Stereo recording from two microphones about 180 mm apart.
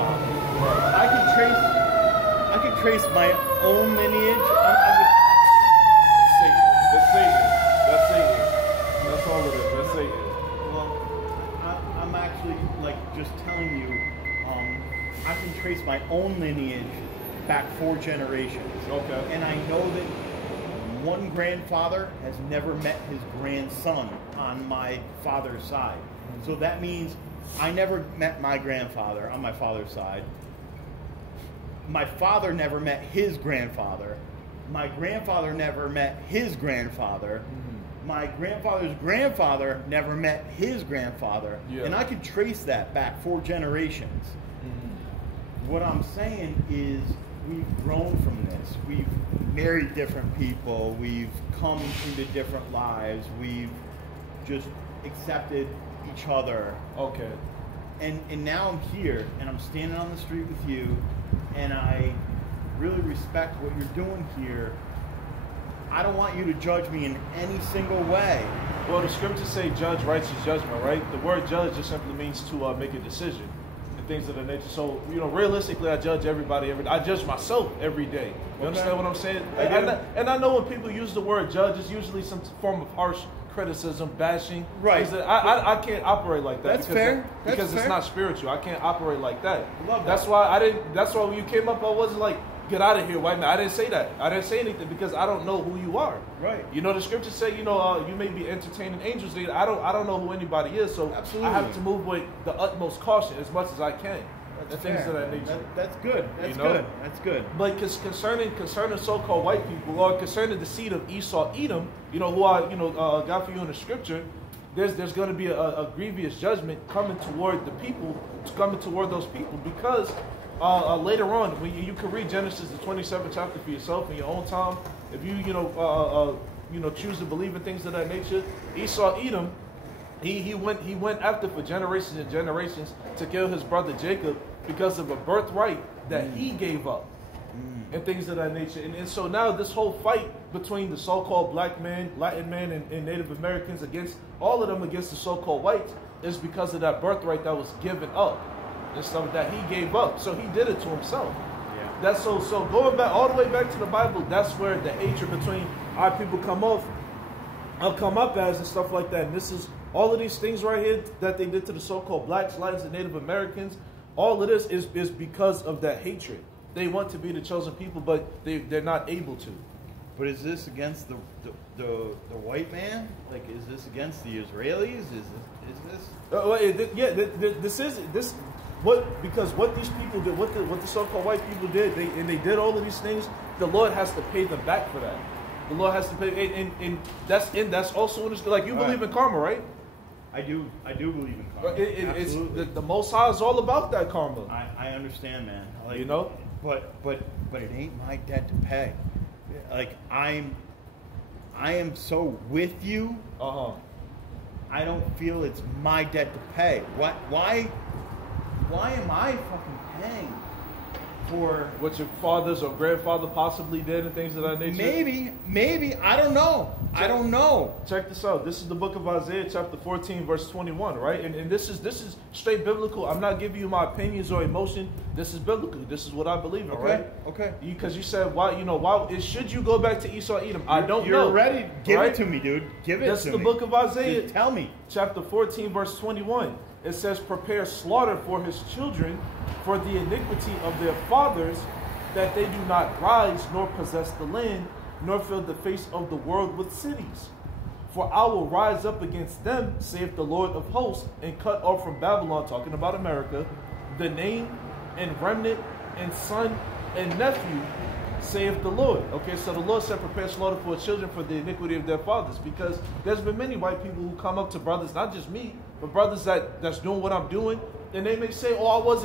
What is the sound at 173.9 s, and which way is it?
Speech, 70° right (ahead or behind).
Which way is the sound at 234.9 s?
10° right (ahead or behind).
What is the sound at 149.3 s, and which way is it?
A man's voice, 5° right (ahead or behind).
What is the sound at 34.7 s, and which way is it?
Speech, 65° right (ahead or behind).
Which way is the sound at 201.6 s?
70° right (ahead or behind).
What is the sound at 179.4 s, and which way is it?
Speech, 20° right (ahead or behind).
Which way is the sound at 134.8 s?
5° right (ahead or behind).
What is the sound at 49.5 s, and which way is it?
A man's voice, 65° right (ahead or behind).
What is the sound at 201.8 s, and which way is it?
A man's voice, 70° right (ahead or behind).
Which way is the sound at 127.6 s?
5° right (ahead or behind).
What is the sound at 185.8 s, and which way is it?
Speech, 5° right (ahead or behind).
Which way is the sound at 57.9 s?
70° right (ahead or behind).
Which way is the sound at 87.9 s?
5° right (ahead or behind).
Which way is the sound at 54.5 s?
65° right (ahead or behind).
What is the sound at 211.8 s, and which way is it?
A man's voice, 5° right (ahead or behind).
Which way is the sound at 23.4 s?
65° right (ahead or behind).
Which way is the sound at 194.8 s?
75° right (ahead or behind).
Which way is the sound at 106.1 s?
70° right (ahead or behind).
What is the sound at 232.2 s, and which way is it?
Speech, 70° right (ahead or behind).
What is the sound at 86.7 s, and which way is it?
Speech, 70° right (ahead or behind).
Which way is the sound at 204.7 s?
70° right (ahead or behind).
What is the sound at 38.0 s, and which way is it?
Speech, 70° right (ahead or behind).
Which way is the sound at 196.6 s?
70° right (ahead or behind).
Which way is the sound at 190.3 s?
70° right (ahead or behind).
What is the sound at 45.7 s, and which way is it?
A man's voice, 60° right (ahead or behind).